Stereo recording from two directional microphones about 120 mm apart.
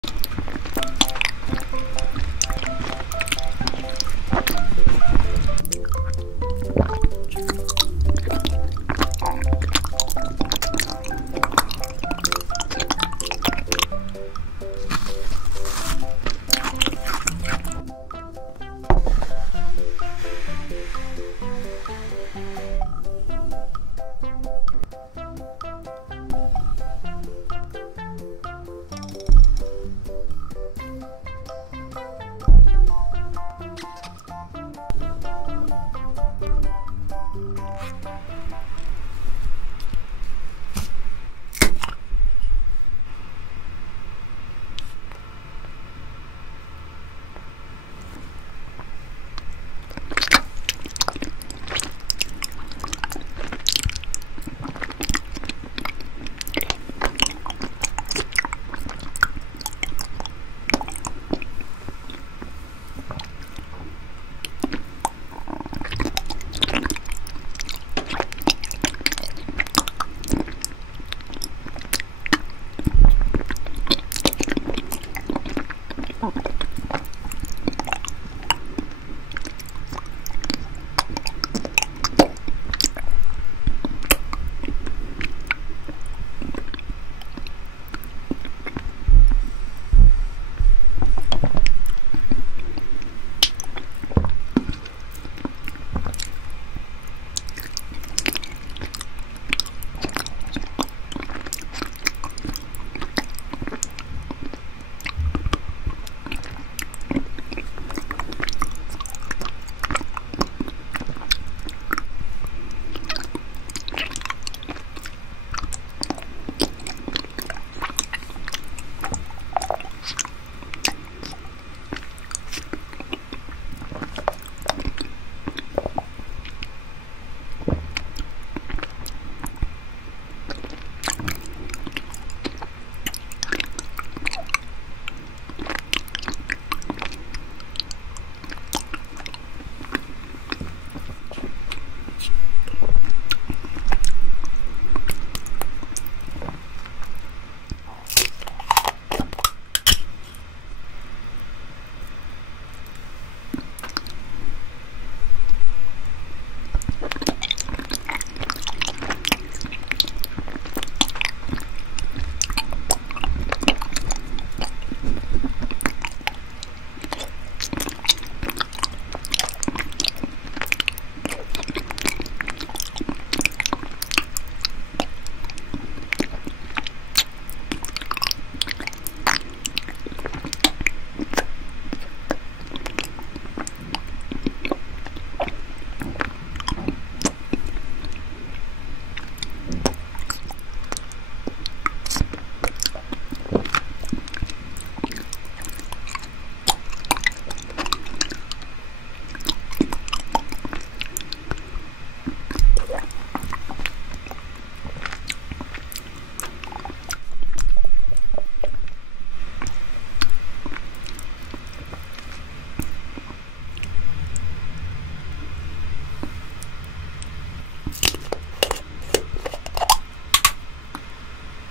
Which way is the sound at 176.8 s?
10° right (ahead or behind).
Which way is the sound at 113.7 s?
Centre (ahead or behind).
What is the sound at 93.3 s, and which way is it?
Squish, 15° right (ahead or behind).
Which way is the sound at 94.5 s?
30° right (ahead or behind).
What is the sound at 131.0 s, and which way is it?
Biting, 10° right (ahead or behind).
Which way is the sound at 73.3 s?
5° right (ahead or behind).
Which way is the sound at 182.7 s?
Centre (ahead or behind).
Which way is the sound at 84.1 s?
20° right (ahead or behind).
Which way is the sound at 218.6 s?
10° left (ahead or behind).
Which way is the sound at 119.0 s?
15° right (ahead or behind).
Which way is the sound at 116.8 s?
20° right (ahead or behind).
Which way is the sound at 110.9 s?
25° right (ahead or behind).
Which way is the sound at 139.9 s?
20° right (ahead or behind).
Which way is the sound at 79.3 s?
25° right (ahead or behind).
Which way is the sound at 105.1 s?
Centre (ahead or behind).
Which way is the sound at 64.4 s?
10° right (ahead or behind).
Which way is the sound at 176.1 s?
Centre (ahead or behind).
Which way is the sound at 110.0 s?
25° right (ahead or behind).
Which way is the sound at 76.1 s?
10° right (ahead or behind).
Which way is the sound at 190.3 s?
15° right (ahead or behind).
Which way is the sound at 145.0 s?
10° left (ahead or behind).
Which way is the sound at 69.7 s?
Centre (ahead or behind).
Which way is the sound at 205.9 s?
5° right (ahead or behind).